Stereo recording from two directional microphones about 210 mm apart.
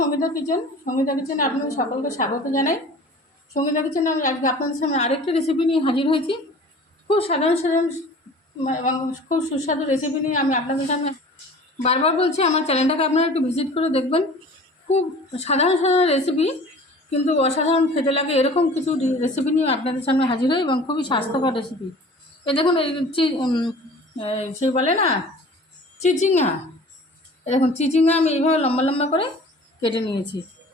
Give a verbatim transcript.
Sangeeta kitchen Sangeeta কিচেনে আপনাদের সকলকে স্বাগত জানাই। সঙ্গীতা কিচেনে আমি আজকে আপনাদের সামনে আরেকটি রেসিপি নিয়ে হাজির হয়েছি। খুব সাধারণ সাধারণ এবং খুব সুস্বাদু রেসিপি নিয়ে আমি আপনাদের সামনে বারবার বলছি, আমার চ্যানেলটাকে আপনারা একটু ভিজিট করে দেখবেন। খুব সাধারণ সাধারণ রেসিপি কিন্তু অসাধারণ খেতে লাগে, এরকম কিছু রেসিপি নিয়ে আপনাদের সামনে হাজির হয় এবং খুবই স্বাস্থ্যকর রেসিপি। এই দেখুন, এই সে বলে না চিচিঙ্গা, এই দেখুন চিচিঙ্গা আমি এইভাবে লম্বা লম্বা করে কেটে নিয়েছি।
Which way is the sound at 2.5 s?
35° left (ahead or behind).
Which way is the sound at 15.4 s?
30° left (ahead or behind).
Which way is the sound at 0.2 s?
40° left (ahead or behind).